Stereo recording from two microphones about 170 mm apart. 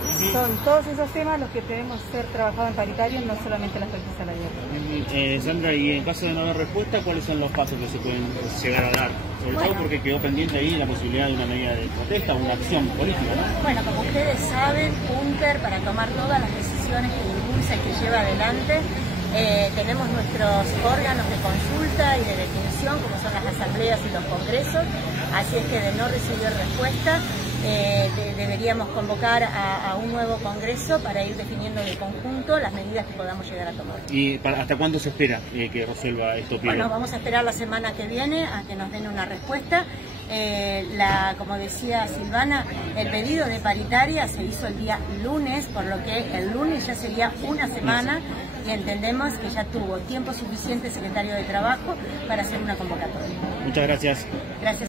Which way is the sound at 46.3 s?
10° right (ahead or behind).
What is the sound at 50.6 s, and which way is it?
A woman's voice, 10° right (ahead or behind).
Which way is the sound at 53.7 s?
55° right (ahead or behind).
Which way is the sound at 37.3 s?
5° right (ahead or behind).